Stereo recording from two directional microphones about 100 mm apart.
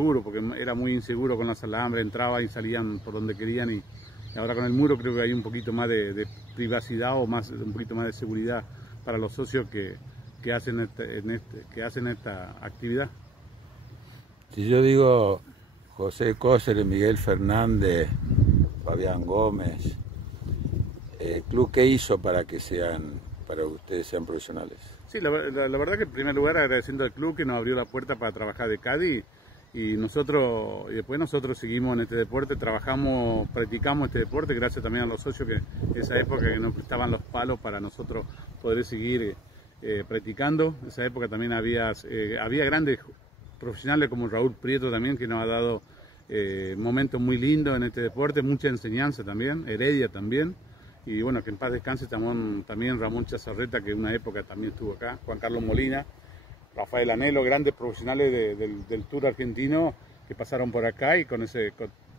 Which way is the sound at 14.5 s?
75° right (ahead or behind).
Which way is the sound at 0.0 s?
35° left (ahead or behind).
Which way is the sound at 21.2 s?
70° right (ahead or behind).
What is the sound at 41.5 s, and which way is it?
Speech, 40° left (ahead or behind).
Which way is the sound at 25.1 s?
35° left (ahead or behind).